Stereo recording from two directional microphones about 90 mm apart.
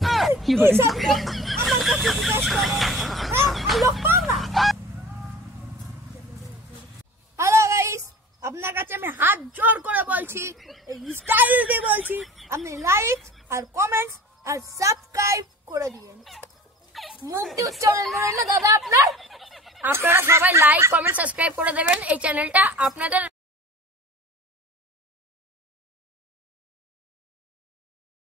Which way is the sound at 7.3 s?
35° right (ahead or behind).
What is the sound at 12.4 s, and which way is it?
A woman's voice, 35° right (ahead or behind).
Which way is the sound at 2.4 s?
Centre (ahead or behind).